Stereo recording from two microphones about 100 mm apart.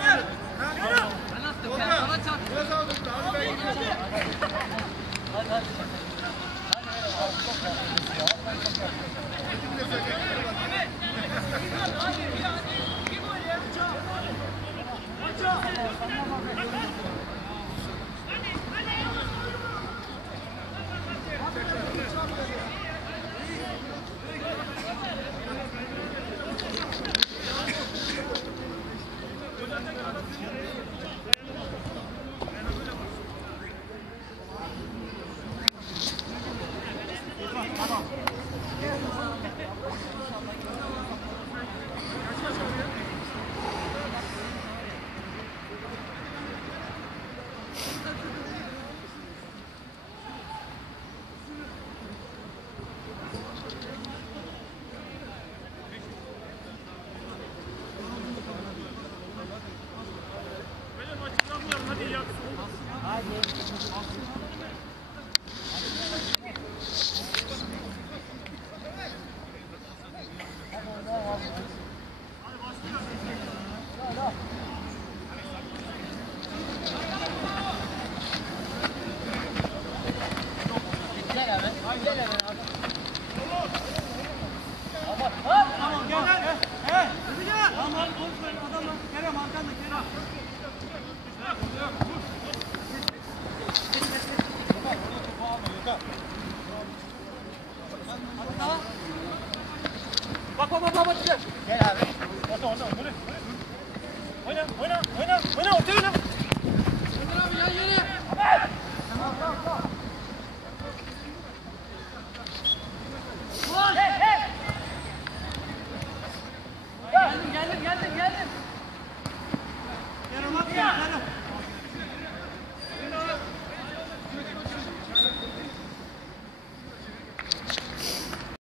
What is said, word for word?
Bak bak bak bak bak. Gel abi. Orta orta oyna. Oyna oyna oyna oyna orta oyna. Ömer abi yan yere. Tamam tamam tamam. Vur. Hey hey. Geldim geldim geldim geldim. Yarım at gel. Yarım.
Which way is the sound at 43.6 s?
Centre (ahead or behind).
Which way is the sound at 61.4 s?
5° right (ahead or behind).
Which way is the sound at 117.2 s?
15° right (ahead or behind).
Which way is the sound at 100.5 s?
20° right (ahead or behind).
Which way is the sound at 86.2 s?
25° right (ahead or behind).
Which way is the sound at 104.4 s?
10° right (ahead or behind).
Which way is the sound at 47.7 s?
5° right (ahead or behind).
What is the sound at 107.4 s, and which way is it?
Vehicle, 60° left (ahead or behind).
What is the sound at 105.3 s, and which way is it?
Basketball bounce, 15° right (ahead or behind).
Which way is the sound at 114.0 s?
5° right (ahead or behind).